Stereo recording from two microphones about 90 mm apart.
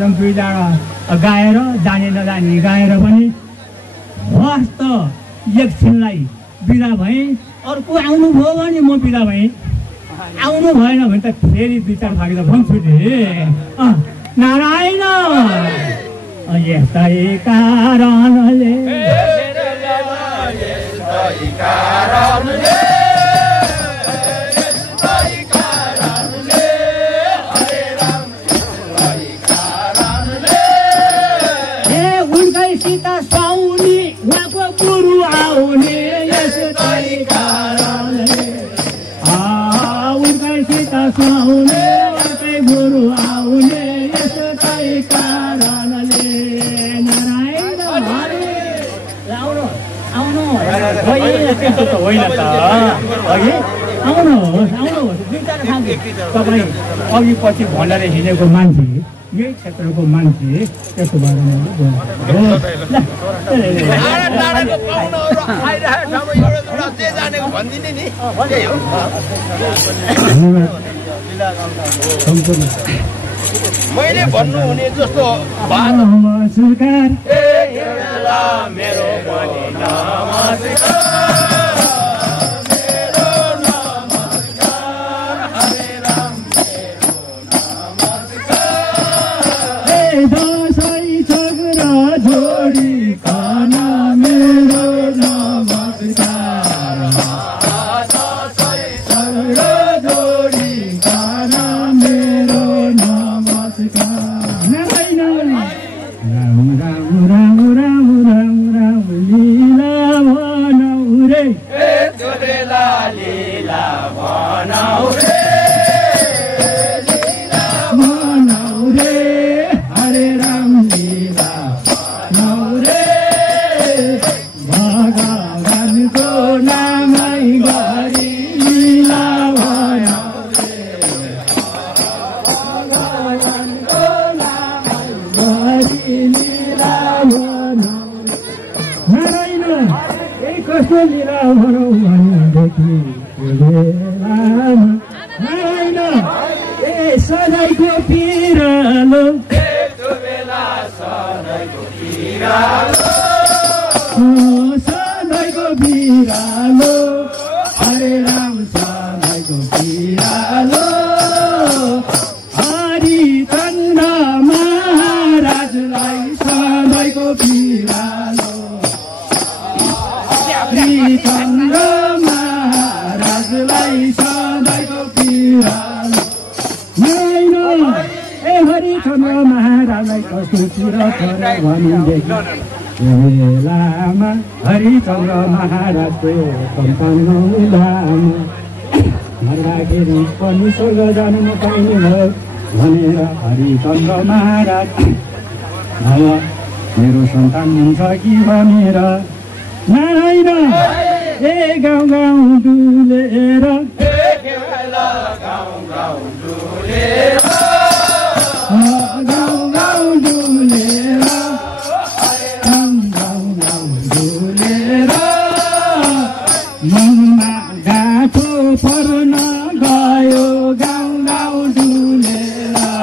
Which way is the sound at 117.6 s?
20° left (ahead or behind).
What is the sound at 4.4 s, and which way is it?
A man's voice, 20° right (ahead or behind).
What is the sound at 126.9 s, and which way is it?
Jingle bell, 30° right (ahead or behind).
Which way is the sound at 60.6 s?
15° left (ahead or behind).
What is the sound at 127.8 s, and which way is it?
Music, 20° right (ahead or behind).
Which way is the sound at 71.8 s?
15° left (ahead or behind).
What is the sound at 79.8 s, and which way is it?
Music, 20° left (ahead or behind).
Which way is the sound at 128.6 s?
20° left (ahead or behind).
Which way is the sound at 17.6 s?
20° right (ahead or behind).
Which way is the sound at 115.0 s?
20° left (ahead or behind).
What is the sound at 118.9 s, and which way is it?
Music, 20° right (ahead or behind).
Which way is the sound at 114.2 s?
20° left (ahead or behind).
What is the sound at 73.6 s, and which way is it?
Speech, 20° left (ahead or behind).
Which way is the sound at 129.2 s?
20° right (ahead or behind).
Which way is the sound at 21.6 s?
15° right (ahead or behind).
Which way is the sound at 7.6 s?
20° right (ahead or behind).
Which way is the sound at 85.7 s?
15° left (ahead or behind).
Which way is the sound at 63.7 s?
15° left (ahead or behind).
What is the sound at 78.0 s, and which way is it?
Speech, 15° left (ahead or behind).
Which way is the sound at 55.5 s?
20° right (ahead or behind).